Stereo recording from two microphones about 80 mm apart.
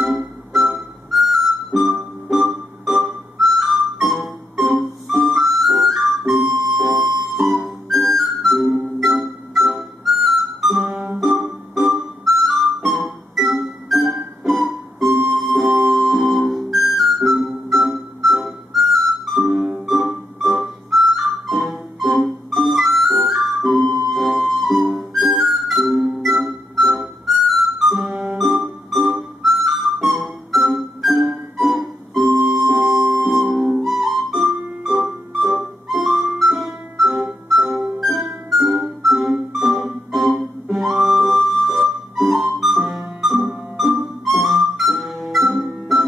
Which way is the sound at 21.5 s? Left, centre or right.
Centre.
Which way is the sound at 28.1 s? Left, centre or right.
Centre.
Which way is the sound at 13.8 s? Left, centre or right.
Centre.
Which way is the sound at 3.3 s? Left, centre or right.
Centre.